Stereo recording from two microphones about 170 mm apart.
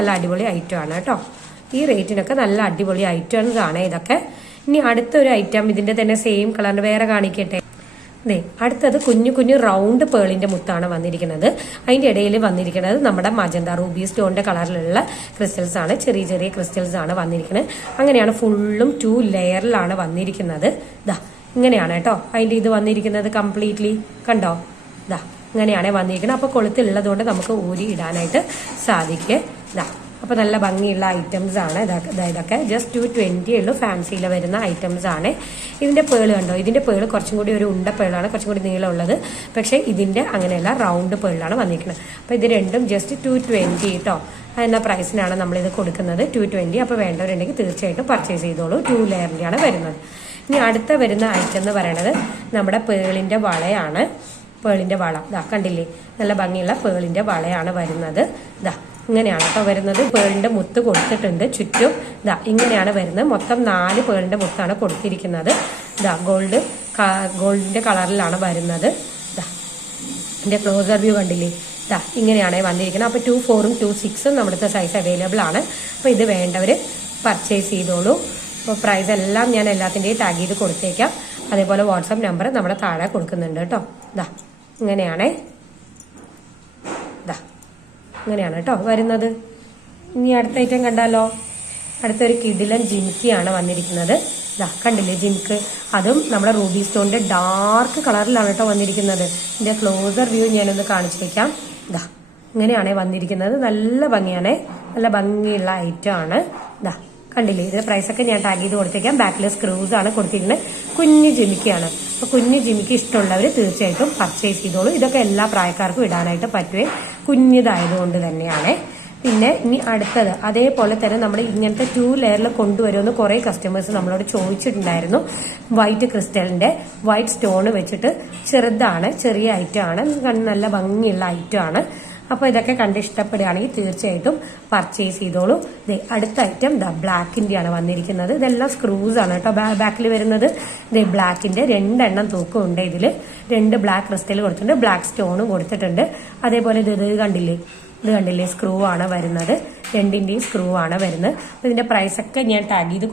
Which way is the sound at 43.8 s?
5° left (ahead or behind).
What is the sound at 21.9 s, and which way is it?
A woman's voice, 10° left (ahead or behind).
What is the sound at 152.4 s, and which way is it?
A woman's voice, 30° left (ahead or behind).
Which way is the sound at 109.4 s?
10° left (ahead or behind).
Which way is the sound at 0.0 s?
5° left (ahead or behind).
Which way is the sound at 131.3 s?
15° left (ahead or behind).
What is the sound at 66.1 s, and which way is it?
Speech, 5° left (ahead or behind).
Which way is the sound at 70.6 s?
15° left (ahead or behind).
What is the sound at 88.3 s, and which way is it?
A woman's voice, 10° left (ahead or behind).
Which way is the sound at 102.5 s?
15° left (ahead or behind).